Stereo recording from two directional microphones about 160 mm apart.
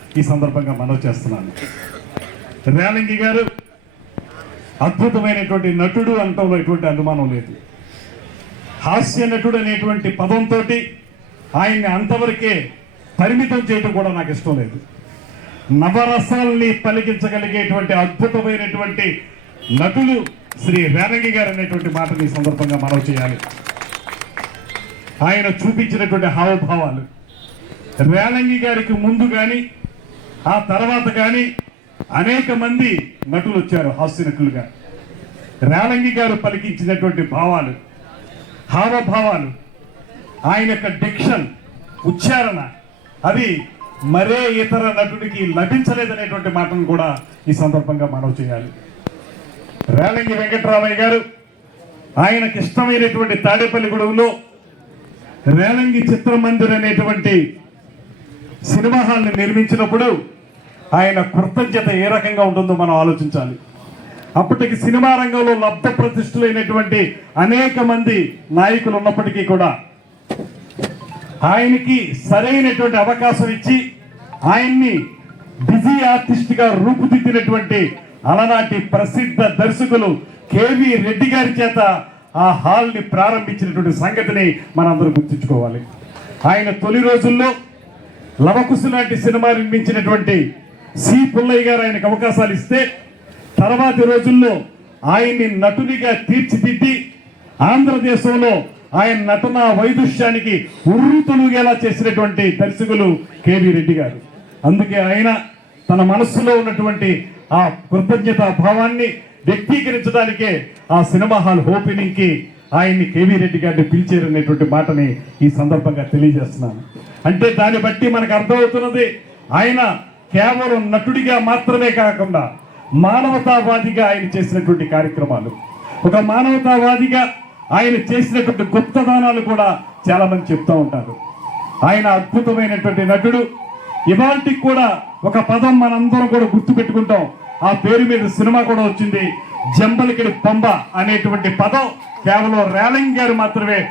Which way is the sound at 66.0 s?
25° right (ahead or behind).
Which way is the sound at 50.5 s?
15° left (ahead or behind).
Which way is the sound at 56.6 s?
40° right (ahead or behind).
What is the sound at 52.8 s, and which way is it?
A man's voice, 20° left (ahead or behind).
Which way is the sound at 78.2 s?
25° right (ahead or behind).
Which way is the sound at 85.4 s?
30° right (ahead or behind).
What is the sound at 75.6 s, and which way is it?
A man's voice, 20° right (ahead or behind).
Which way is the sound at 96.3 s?
30° right (ahead or behind).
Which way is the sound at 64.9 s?
10° left (ahead or behind).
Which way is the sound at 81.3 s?
25° right (ahead or behind).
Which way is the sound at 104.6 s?
25° right (ahead or behind).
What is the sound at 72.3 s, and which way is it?
A man's voice, 25° right (ahead or behind).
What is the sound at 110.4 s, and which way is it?
A man's voice, 25° right (ahead or behind).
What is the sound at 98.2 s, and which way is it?
A man's voice, 25° right (ahead or behind).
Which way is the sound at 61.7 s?
15° right (ahead or behind).